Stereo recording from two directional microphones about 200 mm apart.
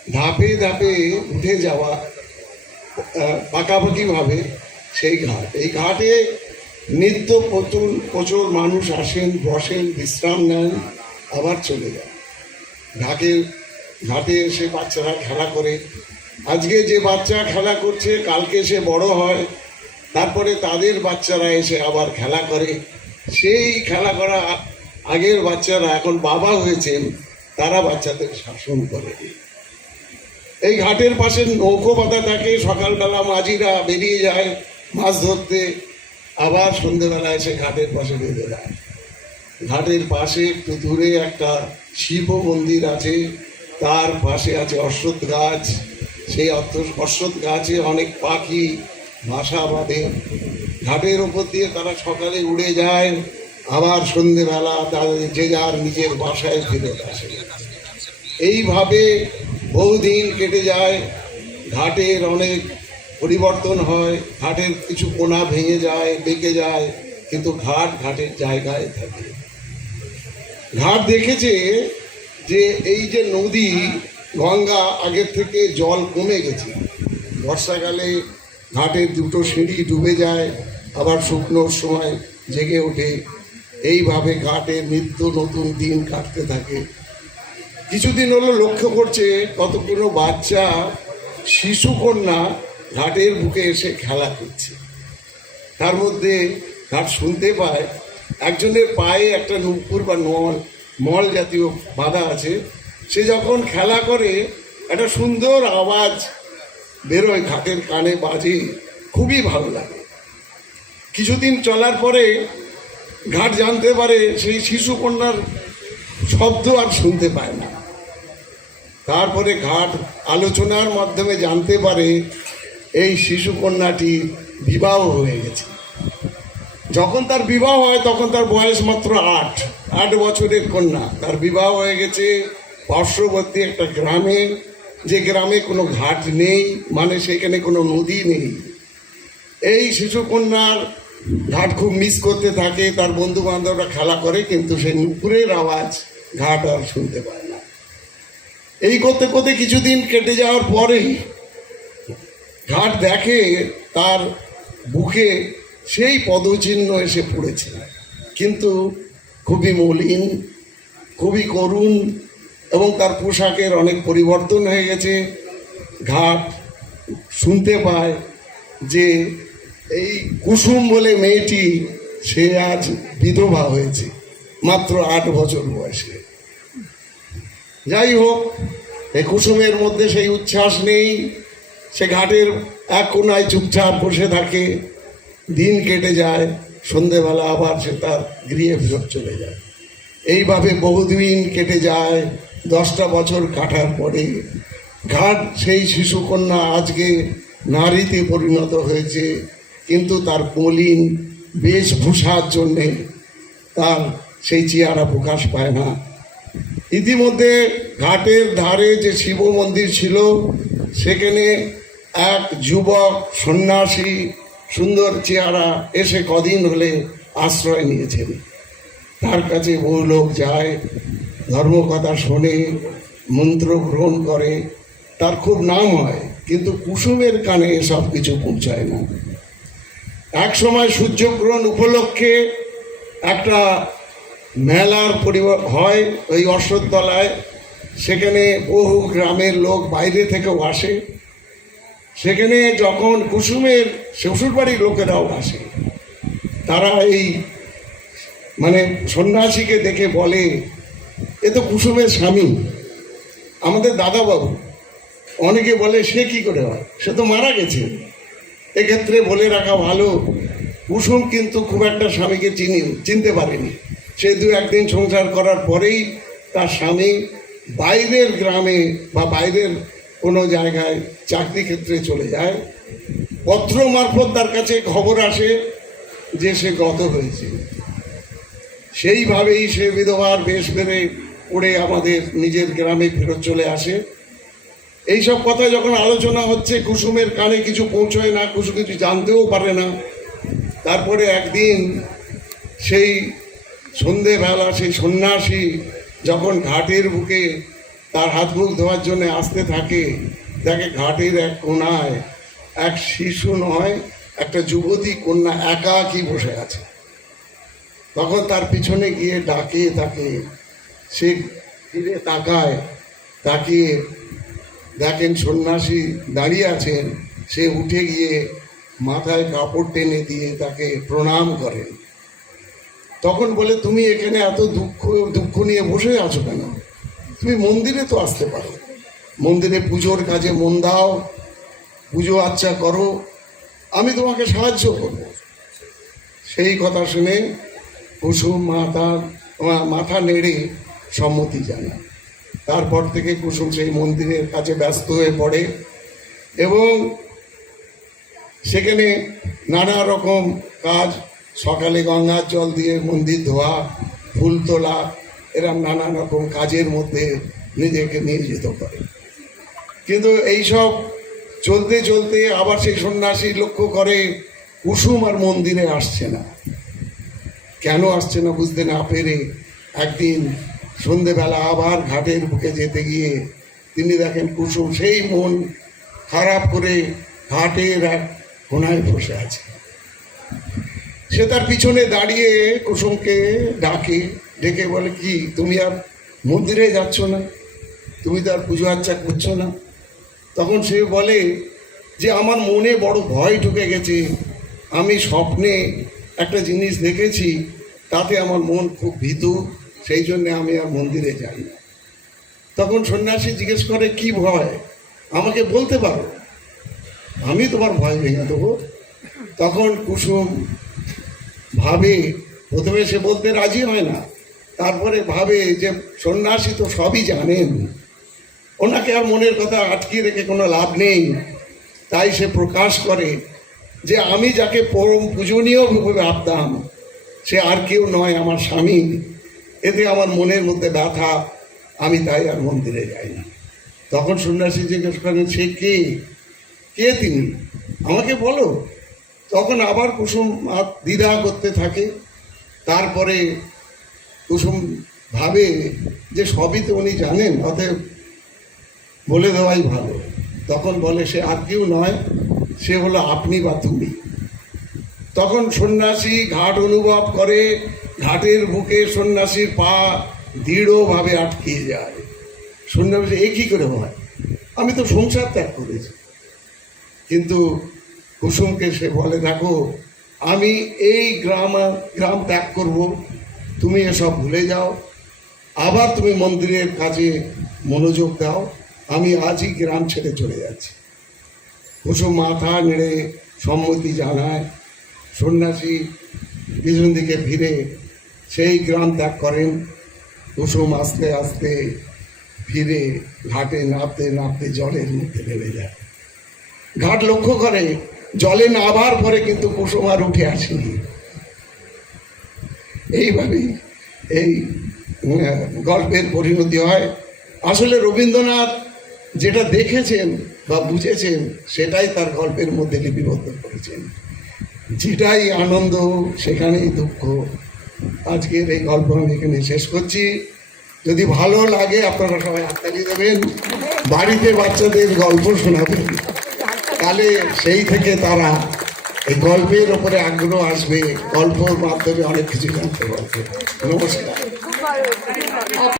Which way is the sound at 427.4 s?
45° right (ahead or behind).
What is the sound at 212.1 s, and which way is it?
A man's voice, 40° right (ahead or behind).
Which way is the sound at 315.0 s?
45° right (ahead or behind).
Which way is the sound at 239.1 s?
45° right (ahead or behind).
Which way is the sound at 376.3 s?
45° right (ahead or behind).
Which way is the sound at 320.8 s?
45° right (ahead or behind).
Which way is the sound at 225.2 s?
45° right (ahead or behind).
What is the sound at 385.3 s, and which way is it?
A man's voice, 45° right (ahead or behind).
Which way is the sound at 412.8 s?
45° right (ahead or behind).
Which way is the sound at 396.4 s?
45° right (ahead or behind).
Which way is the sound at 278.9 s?
50° right (ahead or behind).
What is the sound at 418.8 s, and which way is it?
A man's voice, 45° right (ahead or behind).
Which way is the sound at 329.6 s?
45° right (ahead or behind).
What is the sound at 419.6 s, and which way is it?
A man's voice, 45° right (ahead or behind).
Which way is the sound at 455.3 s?
45° right (ahead or behind).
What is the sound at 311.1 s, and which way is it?
A man's voice, 45° right (ahead or behind).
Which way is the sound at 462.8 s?
45° right (ahead or behind).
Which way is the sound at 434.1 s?
45° right (ahead or behind).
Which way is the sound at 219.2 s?
45° right (ahead or behind).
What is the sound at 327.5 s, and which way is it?
A man's voice, 45° right (ahead or behind).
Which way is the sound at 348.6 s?
45° right (ahead or behind).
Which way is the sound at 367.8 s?
45° right (ahead or behind).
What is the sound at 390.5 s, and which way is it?
A man's voice, 45° right (ahead or behind).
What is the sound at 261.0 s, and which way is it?
A man's voice, 45° right (ahead or behind).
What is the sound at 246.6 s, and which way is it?
A man's voice, 45° right (ahead or behind).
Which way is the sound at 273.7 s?
45° right (ahead or behind).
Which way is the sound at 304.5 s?
45° right (ahead or behind).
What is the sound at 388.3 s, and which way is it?
A man's voice, 45° right (ahead or behind).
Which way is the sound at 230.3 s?
45° right (ahead or behind).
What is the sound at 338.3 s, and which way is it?
A man's voice, 45° right (ahead or behind).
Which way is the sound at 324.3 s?
45° right (ahead or behind).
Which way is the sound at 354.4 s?
45° right (ahead or behind).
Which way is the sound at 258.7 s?
45° right (ahead or behind).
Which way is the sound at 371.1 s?
45° right (ahead or behind).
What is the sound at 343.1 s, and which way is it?
A man's voice, 45° right (ahead or behind).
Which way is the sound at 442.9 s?
45° right (ahead or behind).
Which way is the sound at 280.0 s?
45° right (ahead or behind).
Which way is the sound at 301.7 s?
45° right (ahead or behind).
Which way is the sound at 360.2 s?
45° right (ahead or behind).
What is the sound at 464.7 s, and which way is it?
A man's voice, 45° right (ahead or behind).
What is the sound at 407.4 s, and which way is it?
A man's voice, 50° right (ahead or behind).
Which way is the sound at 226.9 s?
45° right (ahead or behind).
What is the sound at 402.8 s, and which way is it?
A man's voice, 45° right (ahead or behind).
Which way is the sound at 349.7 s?
45° right (ahead or behind).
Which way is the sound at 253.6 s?
45° right (ahead or behind).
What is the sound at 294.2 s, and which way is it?
A man's voice, 45° right (ahead or behind).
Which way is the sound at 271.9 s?
45° right (ahead or behind).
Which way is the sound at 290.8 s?
45° right (ahead or behind).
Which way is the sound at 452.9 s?
45° right (ahead or behind).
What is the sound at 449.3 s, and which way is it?
A man's voice, 45° right (ahead or behind).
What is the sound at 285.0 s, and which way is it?
A man's voice, 45° right (ahead or behind).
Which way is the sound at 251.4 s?
45° right (ahead or behind).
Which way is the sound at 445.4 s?
50° right (ahead or behind).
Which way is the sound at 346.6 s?
45° right (ahead or behind).